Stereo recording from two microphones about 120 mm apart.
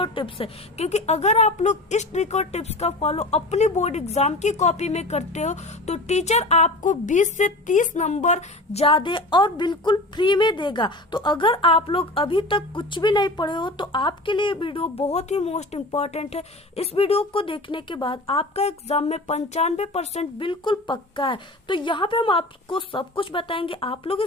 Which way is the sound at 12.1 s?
45° left (ahead or behind).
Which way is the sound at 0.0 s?
50° left (ahead or behind).